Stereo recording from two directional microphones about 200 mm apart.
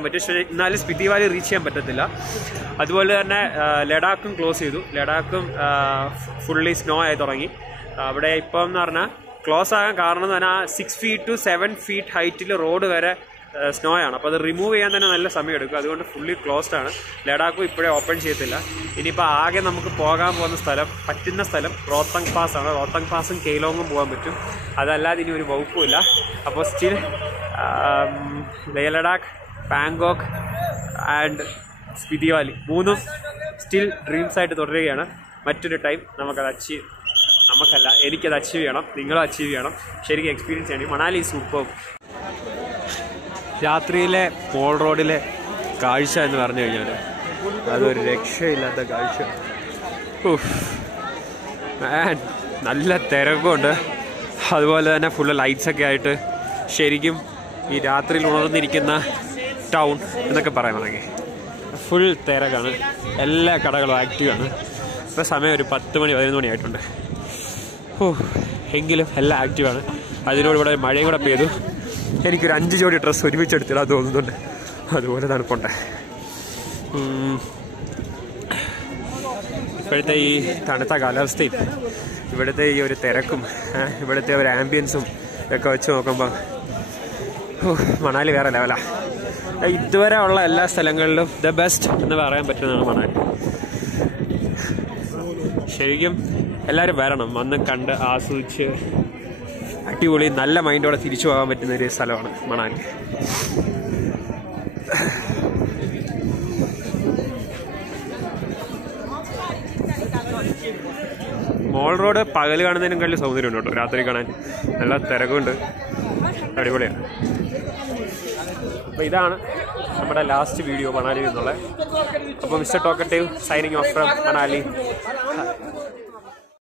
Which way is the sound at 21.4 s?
5° left (ahead or behind).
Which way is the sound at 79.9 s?
30° left (ahead or behind).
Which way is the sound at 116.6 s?
5° left (ahead or behind).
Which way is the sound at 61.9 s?
25° left (ahead or behind).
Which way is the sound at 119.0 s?
10° right (ahead or behind).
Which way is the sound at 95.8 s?
25° left (ahead or behind).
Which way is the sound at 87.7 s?
10° left (ahead or behind).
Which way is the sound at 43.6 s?
5° right (ahead or behind).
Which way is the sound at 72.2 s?
15° left (ahead or behind).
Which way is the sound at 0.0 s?
5° left (ahead or behind).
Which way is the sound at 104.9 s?
15° left (ahead or behind).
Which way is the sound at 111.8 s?
10° left (ahead or behind).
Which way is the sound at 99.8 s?
25° left (ahead or behind).